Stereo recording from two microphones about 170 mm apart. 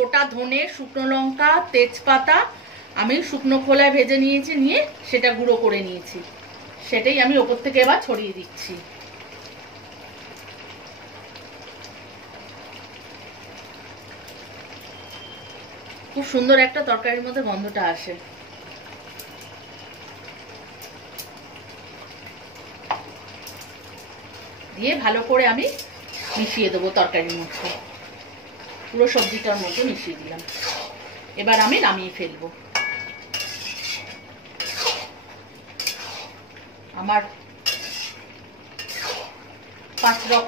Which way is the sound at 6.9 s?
60° right (ahead or behind).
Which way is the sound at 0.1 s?
75° right (ahead or behind).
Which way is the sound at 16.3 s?
75° right (ahead or behind).